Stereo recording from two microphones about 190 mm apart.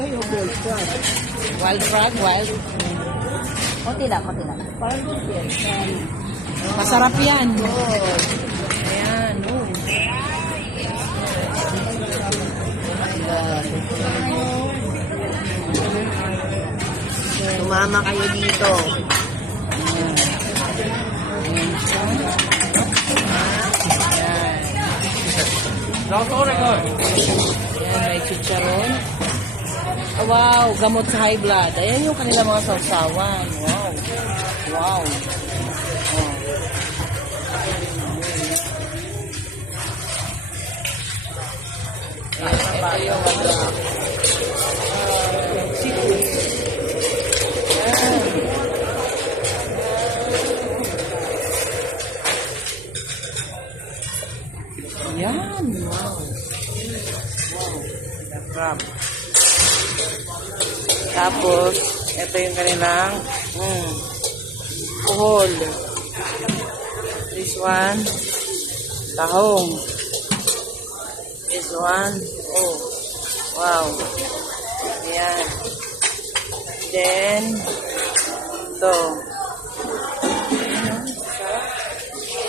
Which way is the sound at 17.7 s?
Centre (ahead or behind).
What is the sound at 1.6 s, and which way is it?
Speech, 35° right (ahead or behind).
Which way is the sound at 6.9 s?
20° right (ahead or behind).